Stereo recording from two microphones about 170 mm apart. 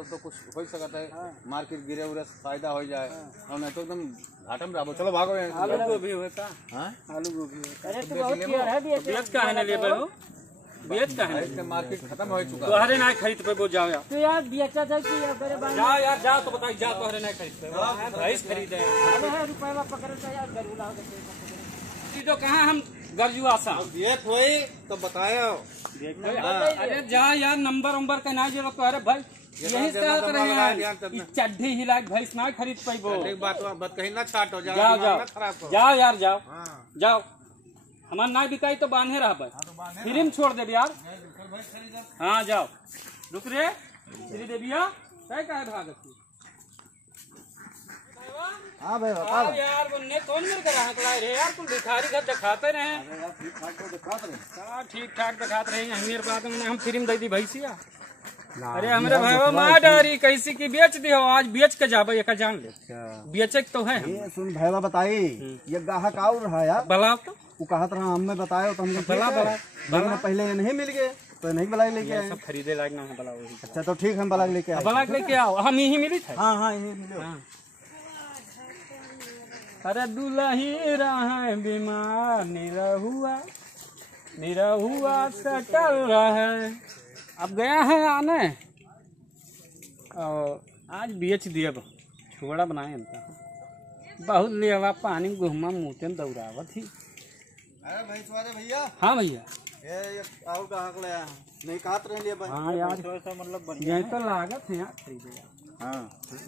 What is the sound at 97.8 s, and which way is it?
A man's voice, 50° left (ahead or behind).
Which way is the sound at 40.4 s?
15° left (ahead or behind).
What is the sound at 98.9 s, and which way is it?
Speech, 30° right (ahead or behind).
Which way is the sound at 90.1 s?
Centre (ahead or behind).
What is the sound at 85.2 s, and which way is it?
Speech, centre (ahead or behind).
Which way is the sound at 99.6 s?
20° left (ahead or behind).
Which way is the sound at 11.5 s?
20° left (ahead or behind).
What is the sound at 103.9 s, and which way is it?
Speech, 15° right (ahead or behind).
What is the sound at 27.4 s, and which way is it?
A man's voice, 40° left (ahead or behind).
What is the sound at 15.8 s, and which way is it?
A man's voice, 15° left (ahead or behind).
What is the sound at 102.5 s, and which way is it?
Speech, 20° right (ahead or behind).